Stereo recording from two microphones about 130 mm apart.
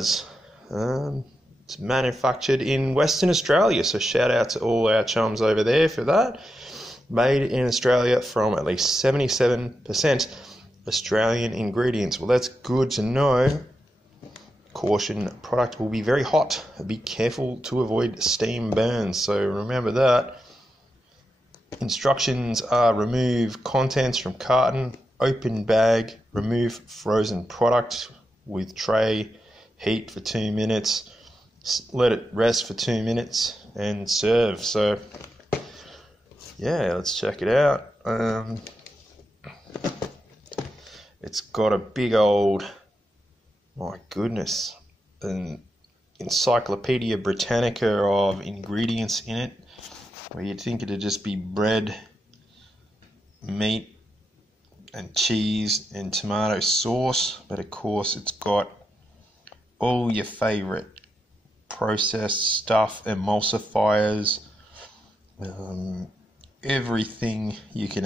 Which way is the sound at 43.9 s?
Centre (ahead or behind).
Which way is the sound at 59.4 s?
10° left (ahead or behind).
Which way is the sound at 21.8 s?
Centre (ahead or behind).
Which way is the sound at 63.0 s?
10° left (ahead or behind).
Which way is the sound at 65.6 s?
15° right (ahead or behind).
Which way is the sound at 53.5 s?
Centre (ahead or behind).